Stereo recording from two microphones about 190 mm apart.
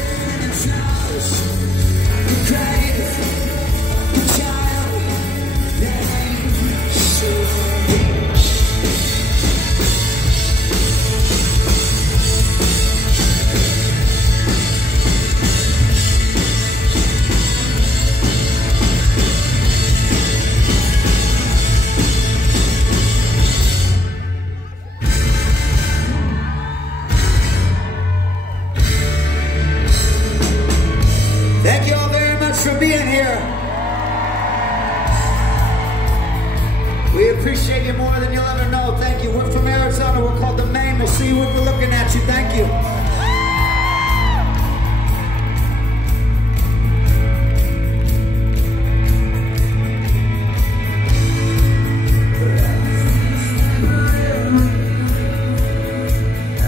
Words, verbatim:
Thank you all very much for being here. We appreciate you more than you'll ever know. Thank you. We're from Arizona. We're called the Maine. I see you when we're looking at you. Thank you.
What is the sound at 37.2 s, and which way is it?
Music, 60° left (ahead or behind).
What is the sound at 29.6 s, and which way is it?
Music, 60° left (ahead or behind).